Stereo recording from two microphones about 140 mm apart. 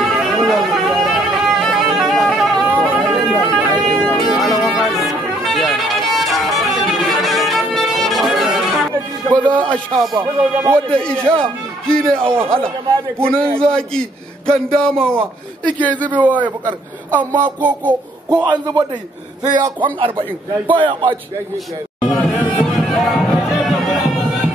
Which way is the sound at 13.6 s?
5° left (ahead or behind).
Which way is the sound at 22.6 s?
Centre (ahead or behind).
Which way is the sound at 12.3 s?
15° right (ahead or behind).